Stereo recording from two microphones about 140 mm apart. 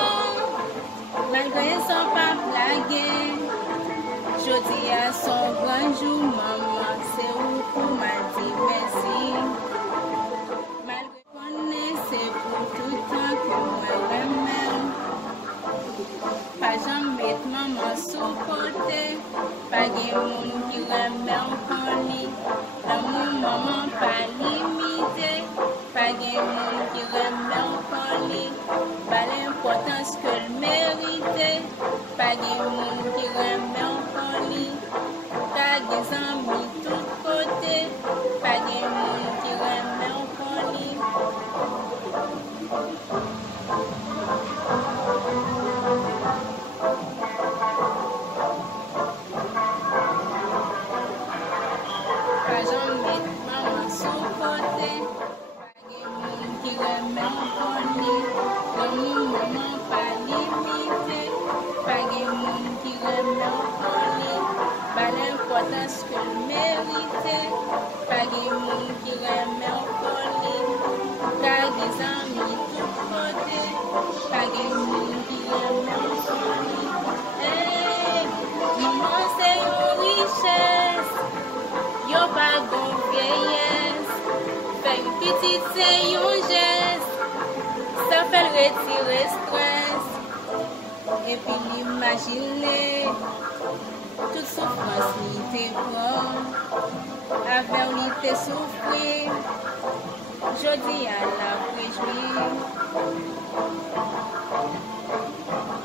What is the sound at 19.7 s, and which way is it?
Music, 15° left (ahead or behind).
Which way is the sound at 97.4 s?
15° left (ahead or behind).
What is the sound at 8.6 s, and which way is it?
Music, 20° left (ahead or behind).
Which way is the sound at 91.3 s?
15° left (ahead or behind).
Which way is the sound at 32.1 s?
20° left (ahead or behind).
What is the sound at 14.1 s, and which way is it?
Music, 15° left (ahead or behind).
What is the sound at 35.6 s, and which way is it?
Music, 20° left (ahead or behind).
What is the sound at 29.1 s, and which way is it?
Music, 15° left (ahead or behind).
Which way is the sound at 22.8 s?
15° left (ahead or behind).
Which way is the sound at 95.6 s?
20° left (ahead or behind).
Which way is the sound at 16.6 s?
15° left (ahead or behind).